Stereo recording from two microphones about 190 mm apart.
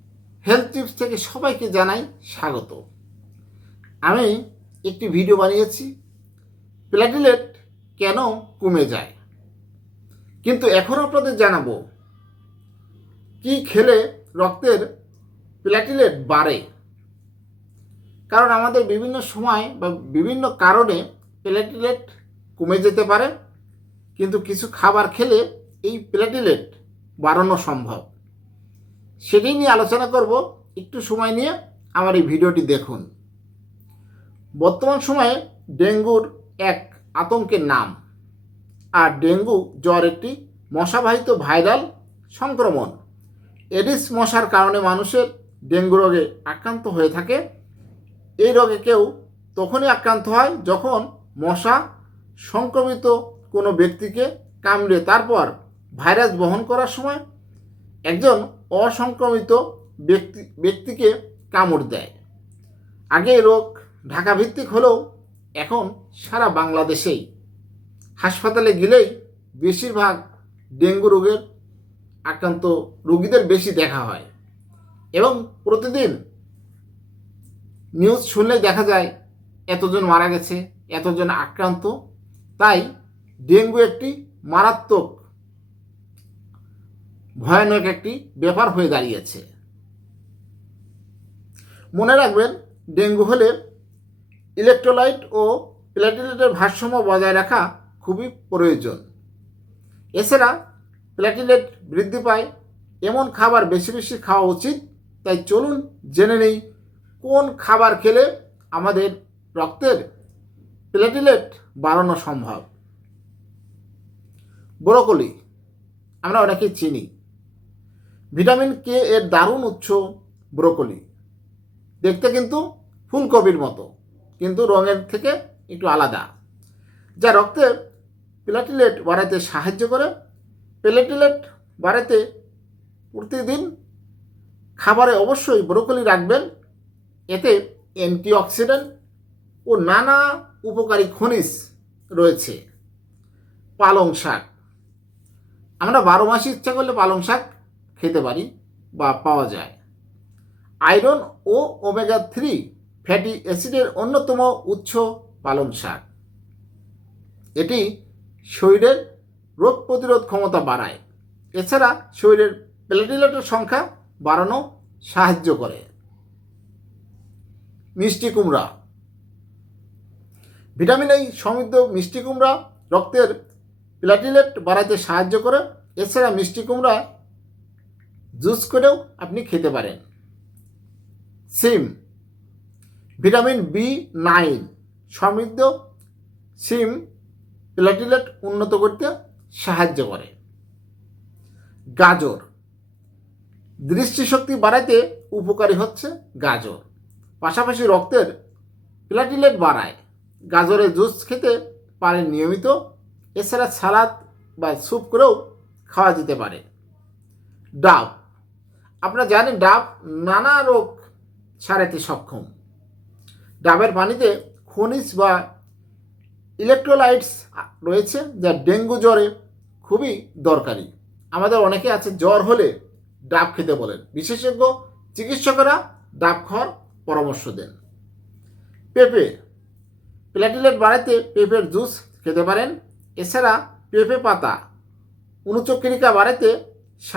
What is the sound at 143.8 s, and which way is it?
Speech, 5° right (ahead or behind).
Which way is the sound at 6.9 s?
5° right (ahead or behind).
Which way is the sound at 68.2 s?
5° right (ahead or behind).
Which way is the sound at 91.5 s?
5° right (ahead or behind).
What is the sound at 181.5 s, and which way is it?
Speech, 5° right (ahead or behind).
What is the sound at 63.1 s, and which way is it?
Speech, 5° right (ahead or behind).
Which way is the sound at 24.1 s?
5° right (ahead or behind).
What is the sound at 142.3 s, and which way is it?
Speech, 5° right (ahead or behind).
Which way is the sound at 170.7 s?
5° right (ahead or behind).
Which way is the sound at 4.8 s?
10° right (ahead or behind).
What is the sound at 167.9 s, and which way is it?
Speech, 10° right (ahead or behind).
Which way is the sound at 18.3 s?
5° right (ahead or behind).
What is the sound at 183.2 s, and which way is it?
Speech, 5° right (ahead or behind).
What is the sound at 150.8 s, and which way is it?
Speech, 5° right (ahead or behind).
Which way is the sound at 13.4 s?
5° right (ahead or behind).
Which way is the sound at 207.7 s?
5° right (ahead or behind).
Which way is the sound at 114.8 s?
5° right (ahead or behind).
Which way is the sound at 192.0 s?
5° right (ahead or behind).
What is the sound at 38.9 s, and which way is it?
Speech, 5° right (ahead or behind).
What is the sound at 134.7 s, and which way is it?
Speech, 5° right (ahead or behind).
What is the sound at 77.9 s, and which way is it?
A woman's voice, 5° right (ahead or behind).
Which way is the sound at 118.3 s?
5° right (ahead or behind).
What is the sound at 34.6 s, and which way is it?
Speech, 5° right (ahead or behind).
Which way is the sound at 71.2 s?
5° right (ahead or behind).